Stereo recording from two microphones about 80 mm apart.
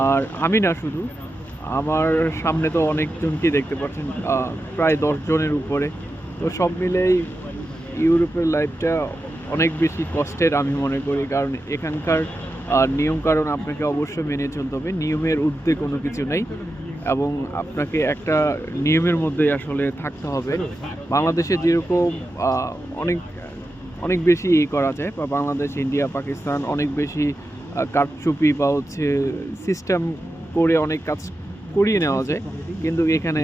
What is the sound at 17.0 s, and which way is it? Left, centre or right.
Speech, left.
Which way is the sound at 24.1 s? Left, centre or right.
Left.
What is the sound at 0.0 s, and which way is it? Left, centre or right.
Speech, left.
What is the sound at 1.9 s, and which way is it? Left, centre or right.
Speech, left.